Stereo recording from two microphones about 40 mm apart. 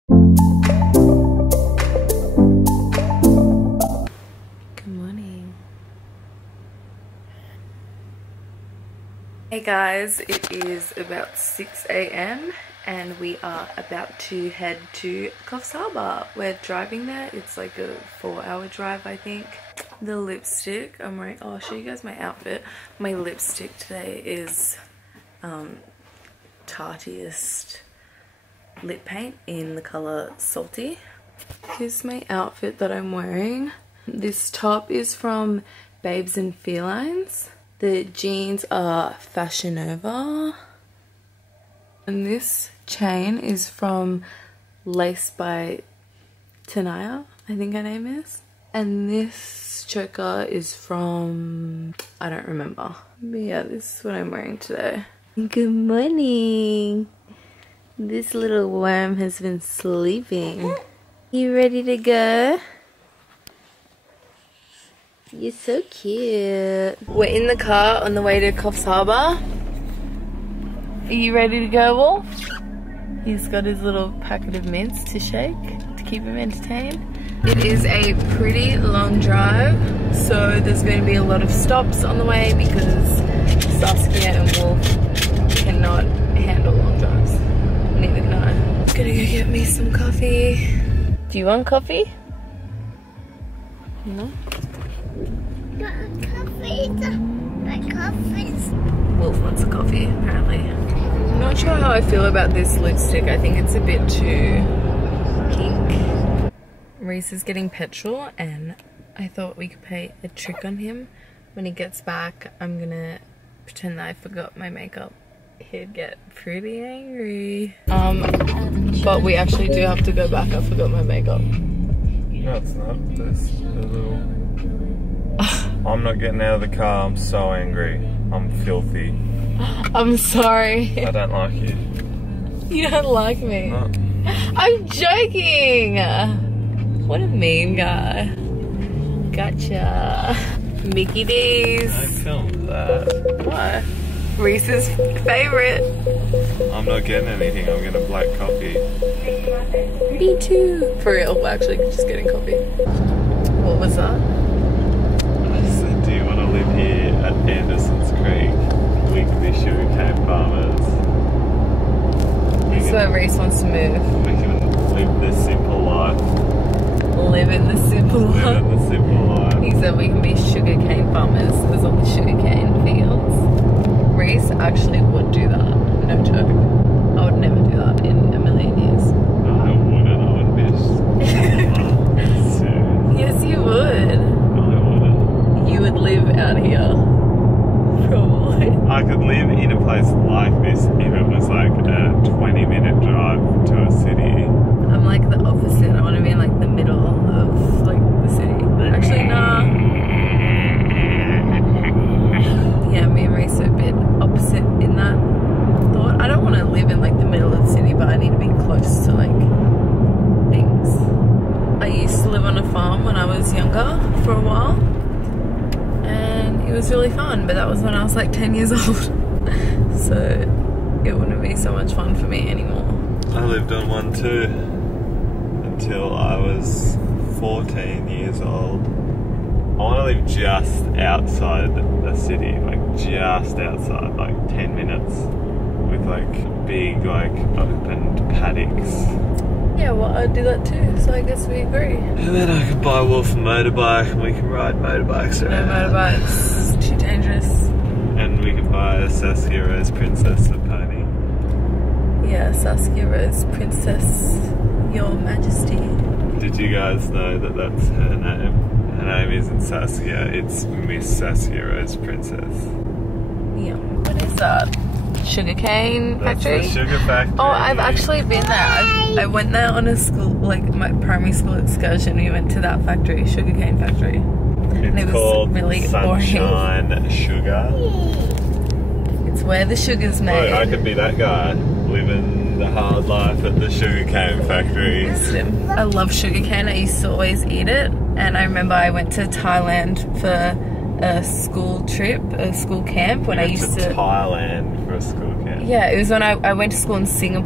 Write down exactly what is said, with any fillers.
Hey guys, it is about six A M and we are about to head to Coffs Harbour. We're driving there. It's like a four hour drive, I think. The lipstick I'm wearing, oh, I'll show you guys my outfit. My lipstick today is um, Tartiest lip paint in the colour Salty. Here's my outfit that I'm wearing. This top is from Babes and Felines. The jeans are Fashion Nova. And this chain is from Lace by Tanaya, I think her name is. And this choker is from, I don't remember. But yeah, this is what I'm wearing today. Good morning. This little worm has been sleeping. You ready to go? You're so cute. We're in the car on the way to Coffs Harbour. Are you ready to go, Wolf? He's got his little packet of mints to shake to keep him entertained. It is a pretty long drive, so there's going to be a lot of stops on the way because Saskia and Wolf cannot handle long drives. Neither can I. I'm gonna go get me some coffee. Do you want coffee? No? But coffee, but coffee. Wolf wants a coffee, apparently. I'm not sure how I feel about this lipstick. I think it's a bit too pink. Reese is getting petrol and I thought we could play a trick on him. When he gets back, I'm gonna pretend that I forgot my makeup. He'd get pretty angry. Um, but we actually do have to go back. I forgot my makeup. No, it's not. There's a little... I'm not getting out of the car. I'm so angry. I'm filthy. I'm sorry. I don't like you. You don't like me? No. I'm joking. What a mean guy. Gotcha. Mickey D's. I filmed that. What? Reese's favourite. I'm not getting anything. I'm getting black coffee. Me too. For real. We're actually just getting coffee. What was that? Do you want to live here at Anderson's Creek, Weekly Sugarcane Farmers? This is where Reese wants to move. We can live the simple life. Live in the simple life. Live in the simple life. He said we can be sugarcane farmers. There's all the sugarcane fields. Reese actually would do that. No joke. I would never do that in a million years. No, I wouldn't. I would be a Yes, you would. You would live out here, probably. I could live in a place like this if it was like a twenty minute drive to a city. I'm like the opposite. I want to be in like the middle of like the city. Actually, nah. Yeah, me and Reese are a bit opposite in that thought. I don't want to live in like the middle of the city, but I need to be close to like things. I used to live on a farm when I was younger for a while. And it was really fun, but that was when I was like ten years old. So it wouldn't be so much fun for me anymore. I lived on one too until I was fourteen years old. I want to live just outside the city, like just outside, like ten minutes with like big like open paddocks. Yeah, well, I'd do that too, so I guess we agree. And then I could buy Wolf a motorbike and we can ride motorbikes around. No motorbikes, too dangerous. And we could buy a Saskia Rose Princess a pony. Yeah, Saskia Rose Princess, Your Majesty. Did you guys know that that's her name? Her name isn't Saskia, it's Miss Saskia Rose Princess. Yeah. What is that? Sugarcane factory? That's the sugar factory. Oh, I've actually been there. I, I went there on a school, like my primary school excursion. We went to that factory, sugarcane factory. It's and it was called really Sunshine boring. Sugar. It's where the sugar's made. Oh, I could be that guy living the hard life at the sugarcane factory. I love sugarcane. I used to always eat it, and I remember I went to Thailand for a school trip, a school camp when I used to, to Thailand for a school camp. Yeah, it was when I, I went to school in Singapore.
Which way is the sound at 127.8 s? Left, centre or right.
Centre.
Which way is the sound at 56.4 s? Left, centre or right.
Centre.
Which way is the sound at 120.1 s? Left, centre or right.
Left.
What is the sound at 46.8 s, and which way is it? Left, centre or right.
Speech, centre.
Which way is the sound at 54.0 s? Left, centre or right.
Centre.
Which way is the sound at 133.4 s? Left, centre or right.
Centre.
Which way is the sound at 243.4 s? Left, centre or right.
Centre.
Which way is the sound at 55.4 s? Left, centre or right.
Left.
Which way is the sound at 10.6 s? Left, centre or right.
Right.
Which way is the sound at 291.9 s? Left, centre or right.
Centre.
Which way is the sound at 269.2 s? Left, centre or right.
Centre.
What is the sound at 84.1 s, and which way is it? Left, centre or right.
Speech, right.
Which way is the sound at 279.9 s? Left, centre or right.
Right.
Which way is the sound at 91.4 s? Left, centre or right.
Right.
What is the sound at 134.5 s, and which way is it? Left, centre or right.
A woman's voice, centre.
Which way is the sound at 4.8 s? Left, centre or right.
Centre.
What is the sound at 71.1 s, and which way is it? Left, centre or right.
Speech, right.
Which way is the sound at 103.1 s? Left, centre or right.
Centre.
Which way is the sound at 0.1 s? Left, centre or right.
Centre.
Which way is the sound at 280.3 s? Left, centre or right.
Centre.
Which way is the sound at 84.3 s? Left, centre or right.
Centre.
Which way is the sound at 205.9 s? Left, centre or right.
Centre.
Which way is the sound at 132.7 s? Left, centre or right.
Centre.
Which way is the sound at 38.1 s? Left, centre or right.
Centre.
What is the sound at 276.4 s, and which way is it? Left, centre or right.
Speech, left.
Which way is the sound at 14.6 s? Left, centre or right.
Right.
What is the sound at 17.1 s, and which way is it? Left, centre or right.
Speech, right.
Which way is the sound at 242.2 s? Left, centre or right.
Centre.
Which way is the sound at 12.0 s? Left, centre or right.
Right.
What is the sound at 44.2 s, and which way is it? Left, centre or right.
Speech, left.